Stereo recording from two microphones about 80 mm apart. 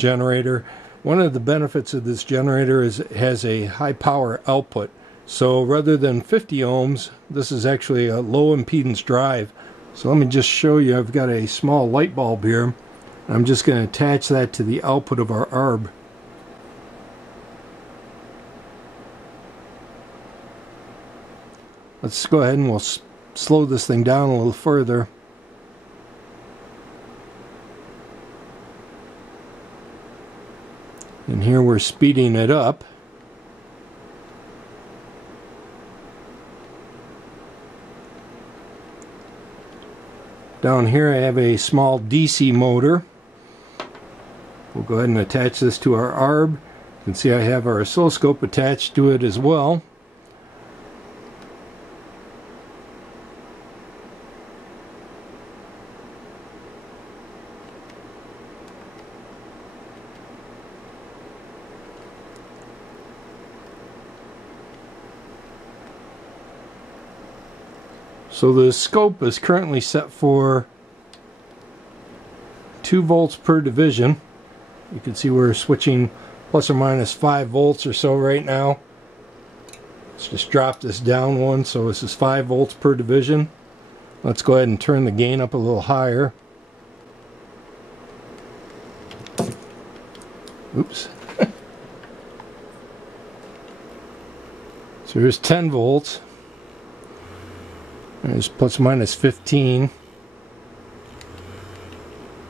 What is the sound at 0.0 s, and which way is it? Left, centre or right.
Speech, right.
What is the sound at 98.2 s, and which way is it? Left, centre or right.
Speech, right.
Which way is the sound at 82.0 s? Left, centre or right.
Right.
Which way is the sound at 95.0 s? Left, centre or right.
Right.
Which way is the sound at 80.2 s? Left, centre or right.
Right.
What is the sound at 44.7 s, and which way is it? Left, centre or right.
Speech, right.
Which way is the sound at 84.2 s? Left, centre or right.
Right.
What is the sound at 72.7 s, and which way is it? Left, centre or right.
Speech, right.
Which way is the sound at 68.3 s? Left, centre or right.
Right.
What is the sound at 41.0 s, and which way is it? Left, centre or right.
Speech, right.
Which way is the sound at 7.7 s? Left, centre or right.
Right.